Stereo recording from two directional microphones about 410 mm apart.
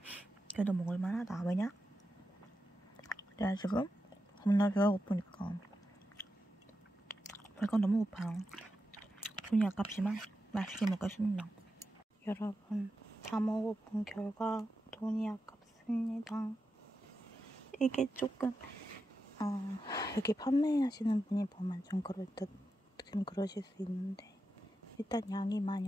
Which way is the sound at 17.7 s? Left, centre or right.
Centre.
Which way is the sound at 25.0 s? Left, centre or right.
Centre.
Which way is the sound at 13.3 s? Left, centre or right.
Centre.